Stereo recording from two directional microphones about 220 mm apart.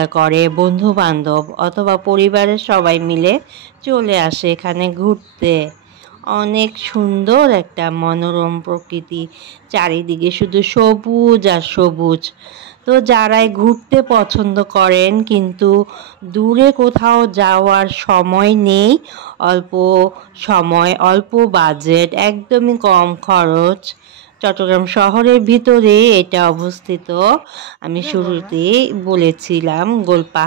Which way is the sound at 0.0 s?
50° right (ahead or behind).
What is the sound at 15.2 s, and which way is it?
Speech, 50° right (ahead or behind).